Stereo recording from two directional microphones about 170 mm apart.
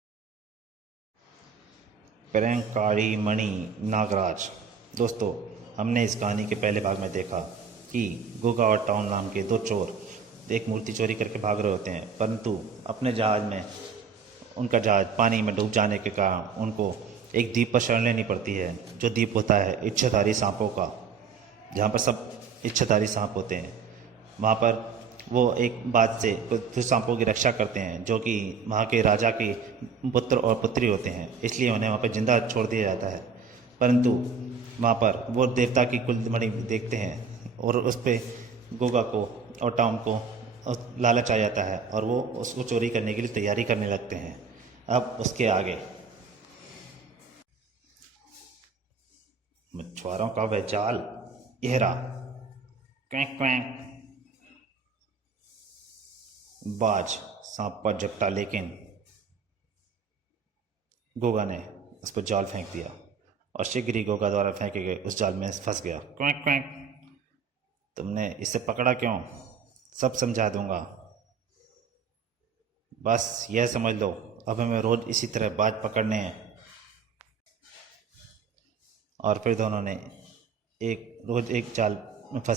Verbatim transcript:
प्रलंकारी मणि नागराज। दोस्तों, हमने इस कहानी के पहले भाग में देखा कि गुगा और टाउन नाम के दो चोर एक मूर्ति चोरी करके भाग रहे होते हैं, परंतु अपने जहाज़ में उनका जहाज़ पानी में डूब जाने के कारण उनको एक द्वीप पर शरण लेनी पड़ती है, जो द्वीप होता है इच्छाधारी सांपों का, जहाँ पर सब इच्छाधारी सांप होते हैं। वहाँ पर वो एक बात से कुछ सांपों की रक्षा करते हैं, जो कि वहाँ के राजा के पुत्र और पुत्री होते हैं, इसलिए उन्हें वहाँ पर जिंदा छोड़ दिया जाता है। परंतु वहाँ पर वो देवता की कुलमणि देखते हैं और उस पर गुगा को और टाउन को लालच आ जाता है और वो उसको चोरी करने के लिए तैयारी करने लगते हैं। अब उसके आगे मछुआरों का वह जाल, यह रहा, क्वैंक क्वैंक। बाज सांप पर झपटा, लेकिन गोगा ने उस पर जाल फेंक दिया और शीघ्र ही गोगा द्वारा फेंके गए उस जाल में फंस गया। क्वैंक क्वैंक। तुमने इसे पकड़ा क्यों? सब समझा दूंगा, बस यह समझ लो अब हमें रोज इसी तरह बाज पकड़ने हैं। और फिर दोनों ने एक रोज एक जाल में फंस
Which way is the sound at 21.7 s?
55° right (ahead or behind).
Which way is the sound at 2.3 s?
50° right (ahead or behind).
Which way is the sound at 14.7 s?
50° right (ahead or behind).